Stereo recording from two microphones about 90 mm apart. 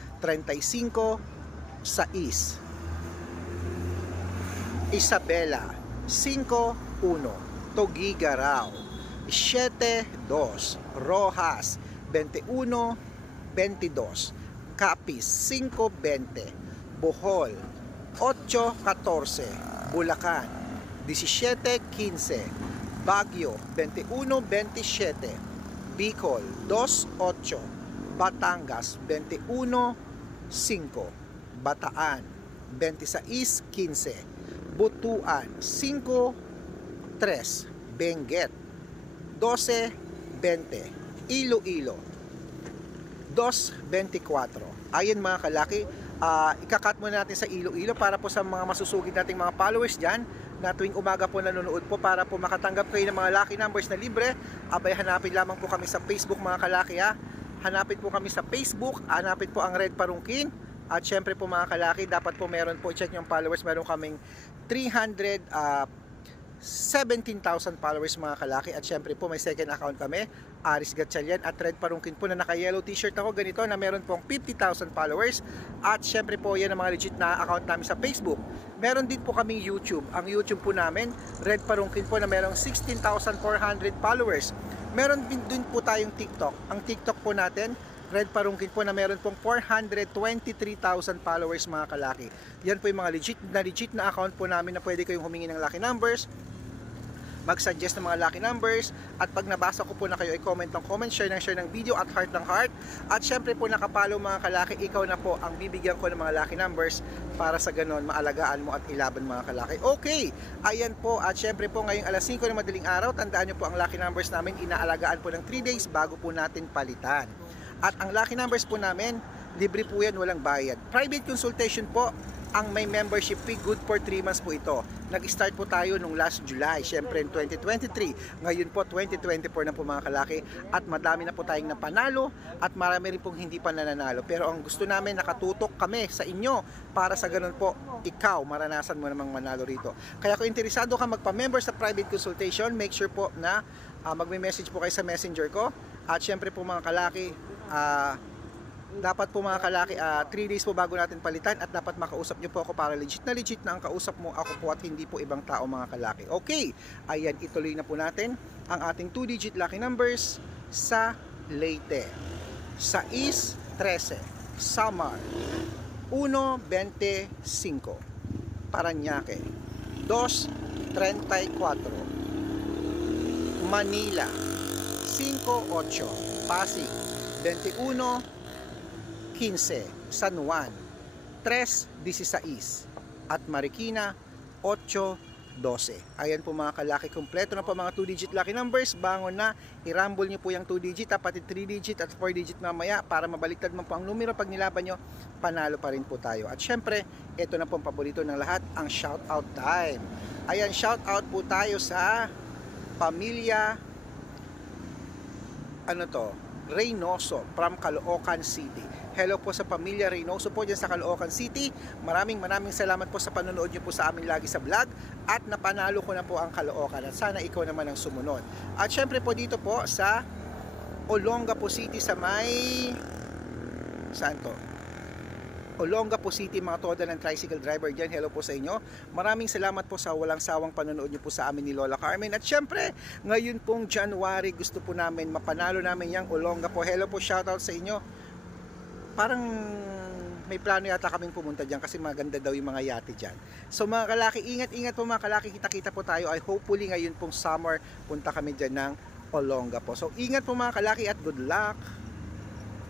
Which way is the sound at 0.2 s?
Centre (ahead or behind).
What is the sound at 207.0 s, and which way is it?
Speech, 5° right (ahead or behind).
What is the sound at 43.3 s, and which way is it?
Speech, 10° right (ahead or behind).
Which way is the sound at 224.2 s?
5° right (ahead or behind).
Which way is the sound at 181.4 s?
10° right (ahead or behind).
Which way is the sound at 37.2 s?
Centre (ahead or behind).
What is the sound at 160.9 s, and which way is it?
Speech, 10° right (ahead or behind).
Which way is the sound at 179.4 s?
5° right (ahead or behind).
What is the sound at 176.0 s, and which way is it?
Vehicle, 25° right (ahead or behind).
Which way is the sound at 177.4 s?
10° right (ahead or behind).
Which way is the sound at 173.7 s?
15° right (ahead or behind).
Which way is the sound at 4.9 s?
10° right (ahead or behind).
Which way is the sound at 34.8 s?
15° right (ahead or behind).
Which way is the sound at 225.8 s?
5° right (ahead or behind).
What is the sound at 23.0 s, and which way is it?
Speech, 5° right (ahead or behind).